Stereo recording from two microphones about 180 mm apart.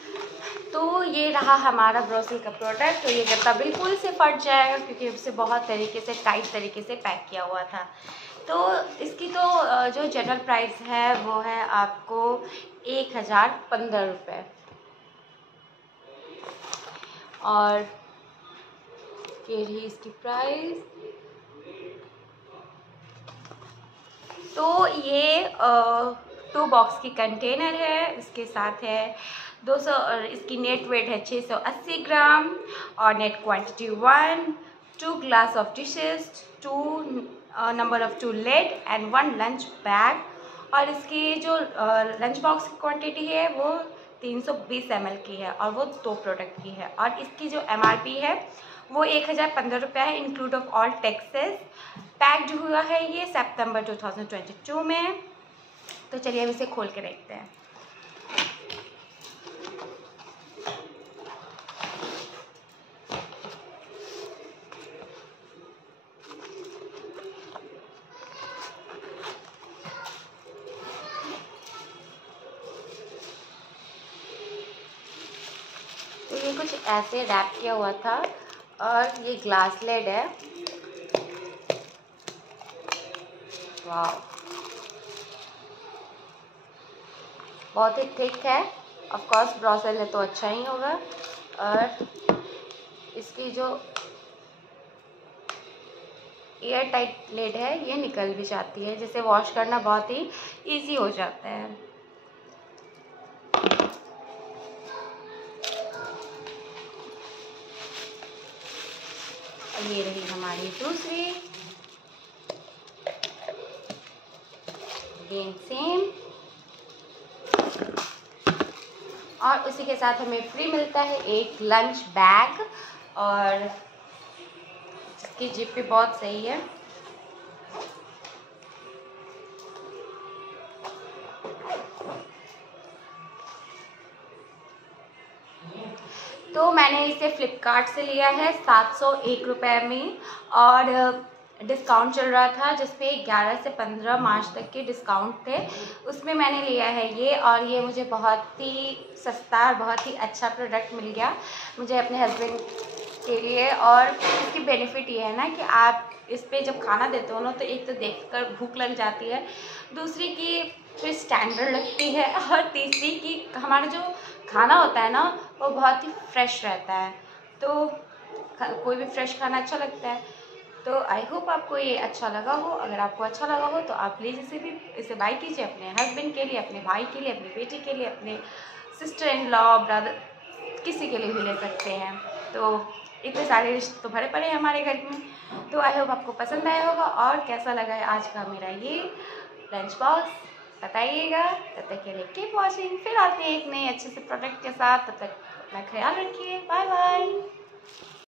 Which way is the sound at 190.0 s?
5° left (ahead or behind).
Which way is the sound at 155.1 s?
10° left (ahead or behind).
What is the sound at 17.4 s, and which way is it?
Speech, 25° left (ahead or behind).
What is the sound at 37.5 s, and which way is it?
A woman's voice, centre (ahead or behind).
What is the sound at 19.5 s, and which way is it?
Speech, 20° left (ahead or behind).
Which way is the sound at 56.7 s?
Centre (ahead or behind).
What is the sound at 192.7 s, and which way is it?
A woman's voice, 5° left (ahead or behind).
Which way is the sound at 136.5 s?
5° left (ahead or behind).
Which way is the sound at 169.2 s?
5° left (ahead or behind).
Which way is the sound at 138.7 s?
15° right (ahead or behind).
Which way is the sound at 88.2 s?
10° left (ahead or behind).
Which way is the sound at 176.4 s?
5° left (ahead or behind).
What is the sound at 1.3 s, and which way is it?
A woman's voice, centre (ahead or behind).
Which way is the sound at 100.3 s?
10° right (ahead or behind).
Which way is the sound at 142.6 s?
15° right (ahead or behind).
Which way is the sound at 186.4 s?
5° left (ahead or behind).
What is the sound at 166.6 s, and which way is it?
A woman's voice, 5° left (ahead or behind).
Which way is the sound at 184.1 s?
5° left (ahead or behind).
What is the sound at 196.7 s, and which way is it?
A woman's voice, 5° left (ahead or behind).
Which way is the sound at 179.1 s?
Centre (ahead or behind).